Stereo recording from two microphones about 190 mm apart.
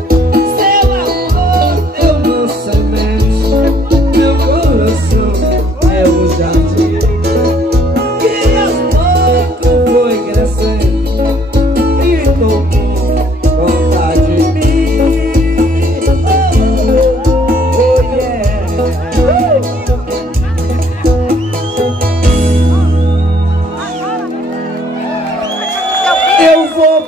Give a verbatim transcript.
Eu vou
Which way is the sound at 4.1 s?
55° right (ahead or behind).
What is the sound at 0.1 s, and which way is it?
Music, 50° right (ahead or behind).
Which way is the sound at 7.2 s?
55° right (ahead or behind).